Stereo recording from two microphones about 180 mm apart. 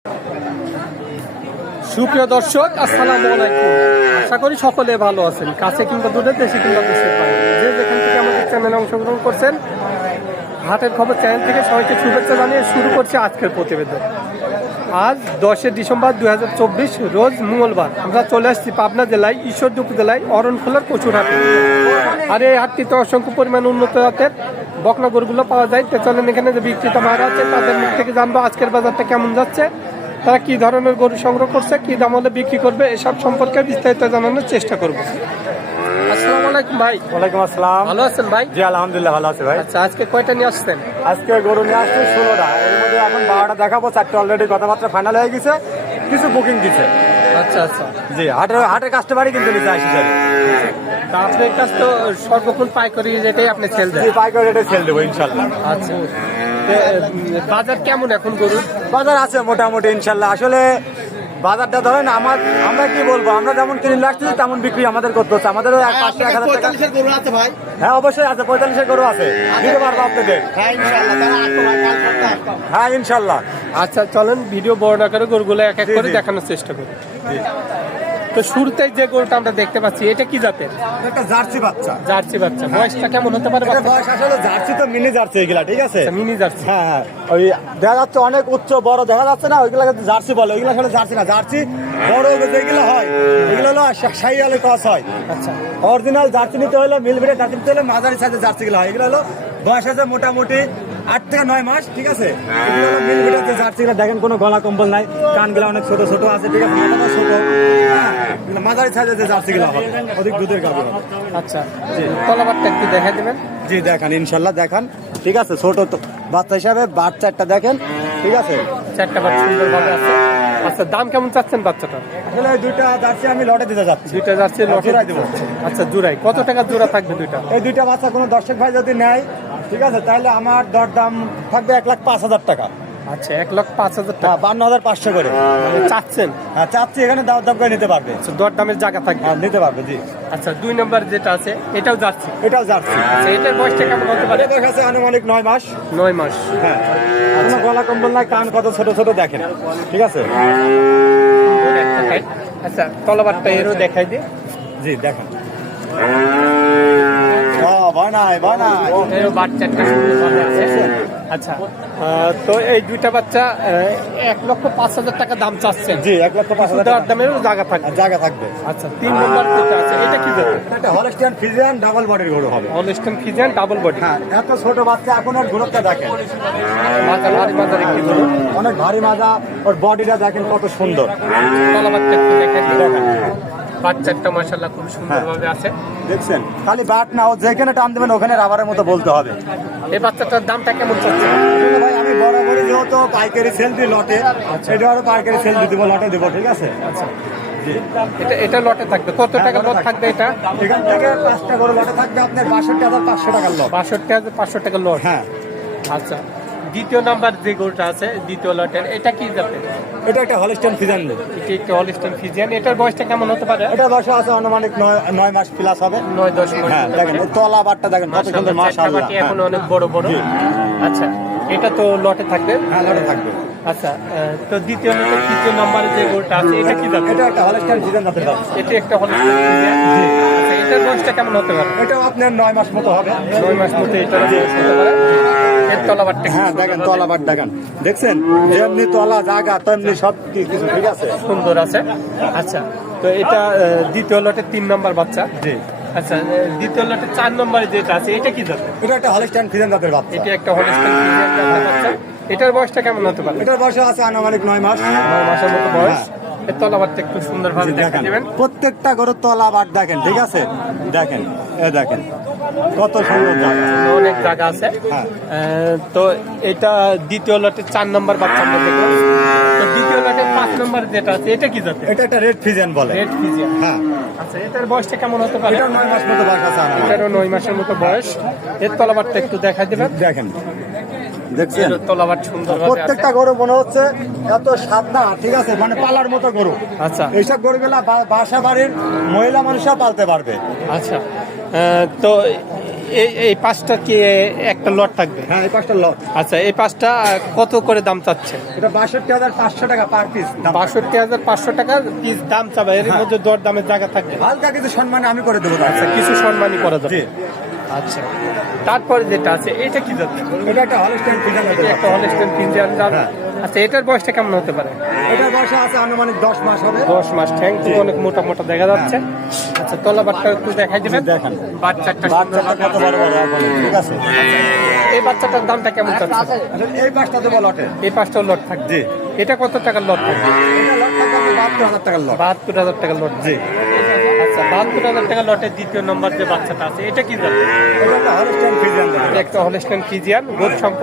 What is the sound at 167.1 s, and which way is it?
Speech, 20° right (ahead or behind).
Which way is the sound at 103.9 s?
35° right (ahead or behind).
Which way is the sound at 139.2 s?
35° right (ahead or behind).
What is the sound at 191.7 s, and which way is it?
Speech, 50° right (ahead or behind).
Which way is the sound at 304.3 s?
65° right (ahead or behind).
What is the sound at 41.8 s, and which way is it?
Speech, 55° left (ahead or behind).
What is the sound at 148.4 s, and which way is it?
A man's voice, 35° right (ahead or behind).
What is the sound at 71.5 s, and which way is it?
Speech, 70° right (ahead or behind).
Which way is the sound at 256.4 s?
15° right (ahead or behind).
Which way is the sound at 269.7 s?
15° right (ahead or behind).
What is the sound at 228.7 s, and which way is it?
Speech, 10° right (ahead or behind).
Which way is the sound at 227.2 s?
60° right (ahead or behind).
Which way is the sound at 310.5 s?
50° right (ahead or behind).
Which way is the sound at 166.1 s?
45° right (ahead or behind).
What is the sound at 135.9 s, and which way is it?
A man's voice, 20° right (ahead or behind).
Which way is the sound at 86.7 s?
40° right (ahead or behind).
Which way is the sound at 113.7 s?
60° right (ahead or behind).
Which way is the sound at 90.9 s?
45° right (ahead or behind).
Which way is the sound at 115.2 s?
30° right (ahead or behind).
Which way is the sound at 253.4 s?
55° right (ahead or behind).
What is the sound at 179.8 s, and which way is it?
A man's voice, 40° right (ahead or behind).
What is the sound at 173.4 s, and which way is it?
Speech, 10° right (ahead or behind).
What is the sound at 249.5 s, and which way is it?
A man's voice, 65° right (ahead or behind).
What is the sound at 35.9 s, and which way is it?
Moo, 60° left (ahead or behind).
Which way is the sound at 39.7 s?
25° right (ahead or behind).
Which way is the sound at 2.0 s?
20° right (ahead or behind).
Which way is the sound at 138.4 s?
20° right (ahead or behind).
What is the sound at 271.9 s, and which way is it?
A man's voice, 45° right (ahead or behind).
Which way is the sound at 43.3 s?
10° right (ahead or behind).